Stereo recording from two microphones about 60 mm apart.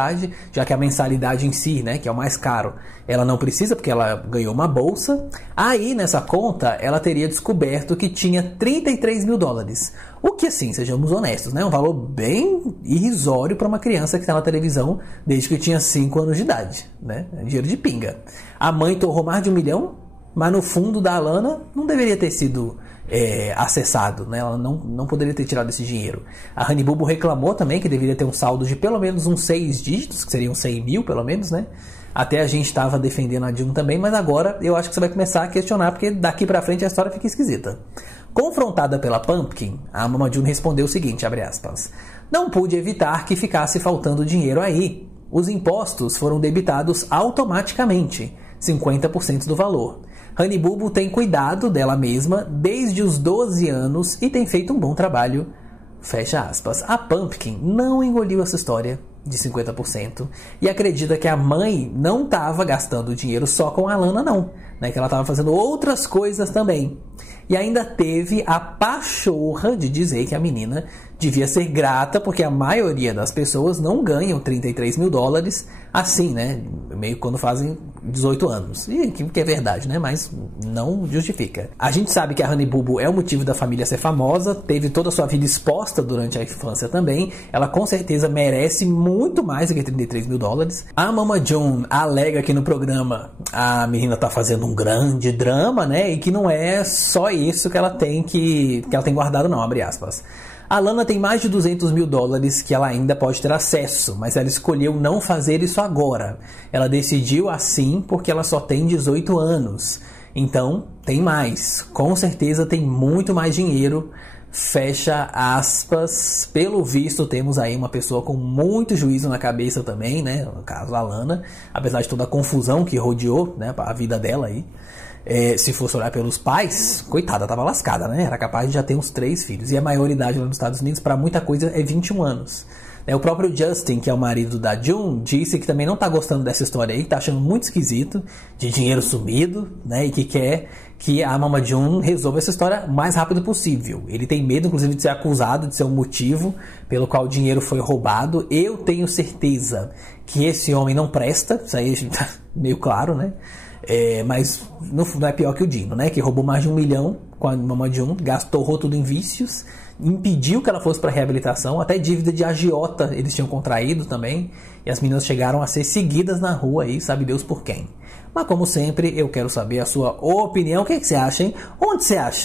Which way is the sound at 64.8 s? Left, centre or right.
Left.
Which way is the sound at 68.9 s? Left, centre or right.
Left.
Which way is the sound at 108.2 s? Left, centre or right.
Left.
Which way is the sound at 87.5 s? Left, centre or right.
Left.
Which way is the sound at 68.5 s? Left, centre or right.
Left.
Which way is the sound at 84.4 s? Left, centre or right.
Left.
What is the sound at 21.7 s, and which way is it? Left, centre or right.
Speech, left.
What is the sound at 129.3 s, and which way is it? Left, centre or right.
Speech, left.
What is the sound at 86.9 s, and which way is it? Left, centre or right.
Speech, left.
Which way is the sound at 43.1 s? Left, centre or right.
Left.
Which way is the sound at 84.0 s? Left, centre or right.
Left.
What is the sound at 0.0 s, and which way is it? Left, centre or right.
Speech, left.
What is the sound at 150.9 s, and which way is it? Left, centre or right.
Speech, left.